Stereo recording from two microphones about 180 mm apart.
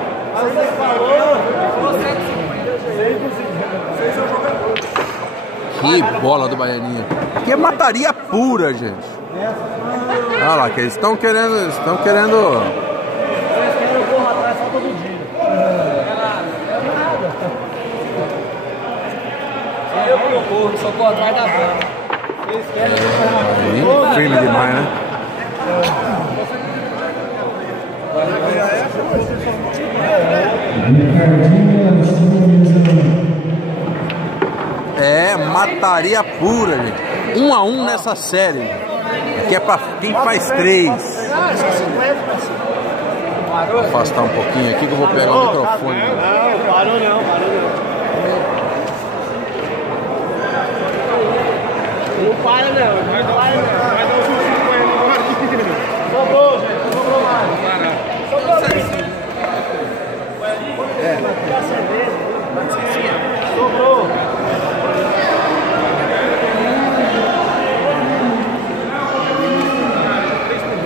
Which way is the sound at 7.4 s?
20° left (ahead or behind).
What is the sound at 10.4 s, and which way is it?
Speech, 15° left (ahead or behind).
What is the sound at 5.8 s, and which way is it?
Speech, 25° left (ahead or behind).